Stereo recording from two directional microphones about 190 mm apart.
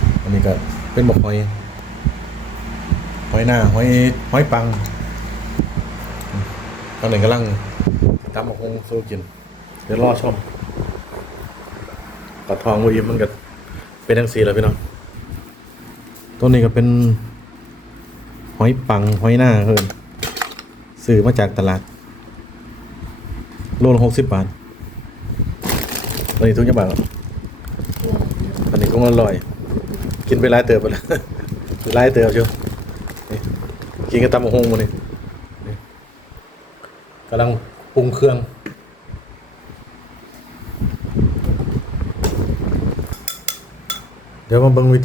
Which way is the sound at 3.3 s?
15° right (ahead or behind).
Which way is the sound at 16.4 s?
5° left (ahead or behind).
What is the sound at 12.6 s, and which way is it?
Speech, 5° right (ahead or behind).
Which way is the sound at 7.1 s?
15° right (ahead or behind).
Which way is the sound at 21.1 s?
Centre (ahead or behind).